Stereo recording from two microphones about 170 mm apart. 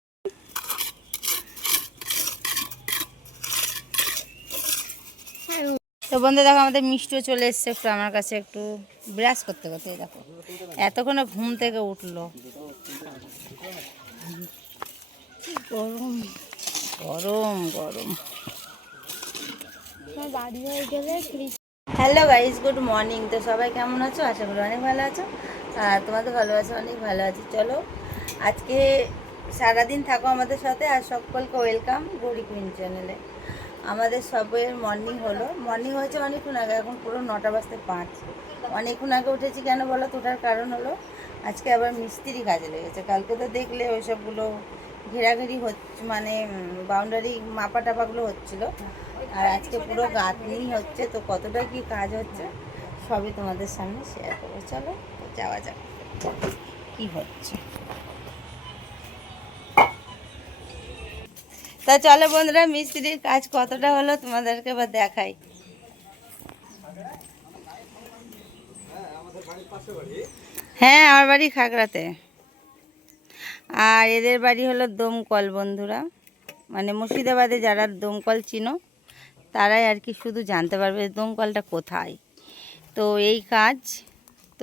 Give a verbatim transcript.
তো বন্ধু দেখো আমাদের মিষ্টিও চলে এসছে একটু আমার কাছে একটু ব্রাশ করতে করতে। দেখো এতক্ষণে ঘুম থেকে উঠলো। গরম গরম গরম হ্যালো গাইজ, গুড মর্নিং। তো সবাই কেমন আছো? আশা করি অনেক ভালো আছো। আর তোমাদের ভালো আছো? অনেক ভালো আছি। চলো আজকে সারাদিন থাকো আমাদের সাথে। আর সকলকে ওয়েলকাম গৌরী কুইন চ্যানেলে। আমাদের সবের মর্নিং হলো, মর্নিং হয়েছে অনেকক্ষণ আগে, এখন পুরো নটা বাজতে পাঁচ। অনেকক্ষণ আগে উঠেছি কেন বলো? তো ওঠার কারণ হলো আজকে আবার মিস্ত্রি কাজে লেগেছে। কালকে তো দেখলে ওই সবগুলো ঘেরাঘেরি হচ্ছে, মানে বাউন্ডারি মাপা টাপাগুলো হচ্ছিলো। আর আজকে পুরো গাঁথনি হচ্ছে। তো কতটা কি কাজ হচ্ছে সবই তোমাদের সামনে শেয়ার করবো। চলো যাওয়া যাক কি হচ্ছে। তা চলো বন্ধুরা, মিস্ত্রির কাজ কতটা হলো তোমাদেরকে এবার দেখাই। হ্যাঁ, আমার বাড়ি খাগড়াতে, আর এদের বাড়ি হলো দমকল। বন্ধুরা মানে মুর্শিদাবাদে যারা দমকল চিনো তারাই আর কি শুধু জানতে পারবে দমকলটা কোথায়। তো এই কাজ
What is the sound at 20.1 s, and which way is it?
Speech, 40° left (ahead or behind).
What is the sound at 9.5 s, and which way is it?
Speech, 25° right (ahead or behind).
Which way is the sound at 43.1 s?
15° left (ahead or behind).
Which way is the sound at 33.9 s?
25° left (ahead or behind).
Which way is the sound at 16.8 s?
30° right (ahead or behind).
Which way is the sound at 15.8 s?
35° left (ahead or behind).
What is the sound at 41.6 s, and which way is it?
A woman's voice, 15° left (ahead or behind).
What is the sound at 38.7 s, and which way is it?
A woman's voice, 15° left (ahead or behind).